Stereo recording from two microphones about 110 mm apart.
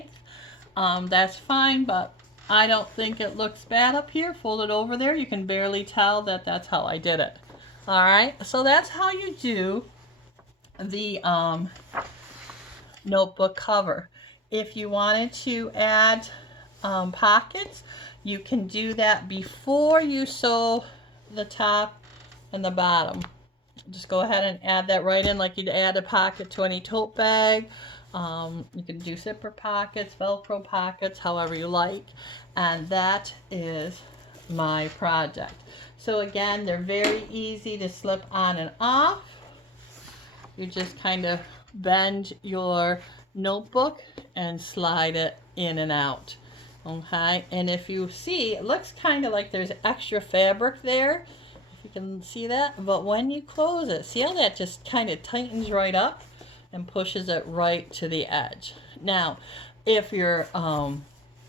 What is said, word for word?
um, that's fine, but I don't think it looks bad up here. Fold it over there. You can barely tell that that's how I did it. All right, so that's how you do the um, notebook cover. If you wanted to add um, pockets, you can do that before you sew the top and the bottom. Just go ahead and add that right in like you'd add a pocket to any tote bag. Um, you can do zipper pockets, Velcro pockets, however you like. And that is my project. So again, they're very easy to slip on and off. You just kind of bend your notebook and slide it in and out. Okay, and if you see, it looks kind of like there's extra fabric there. If you can see that. But when you close it, see how that just kind of tightens right up and pushes it right to the edge. Now, if you're um,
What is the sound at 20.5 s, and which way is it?
Speech, 50° left (ahead or behind).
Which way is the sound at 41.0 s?
50° left (ahead or behind).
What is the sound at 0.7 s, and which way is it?
Speech, 55° left (ahead or behind).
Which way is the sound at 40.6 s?
50° left (ahead or behind).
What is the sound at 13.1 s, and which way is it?
Speech, 45° left (ahead or behind).